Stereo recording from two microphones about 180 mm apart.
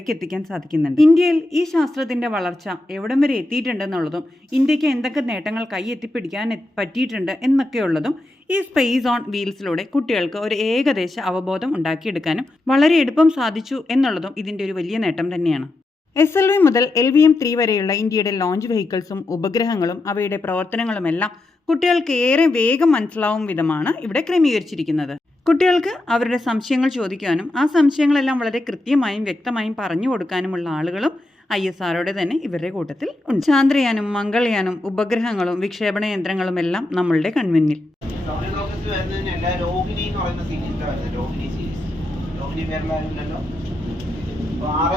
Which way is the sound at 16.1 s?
15° left (ahead or behind).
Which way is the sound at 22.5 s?
5° left (ahead or behind).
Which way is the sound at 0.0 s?
Centre (ahead or behind).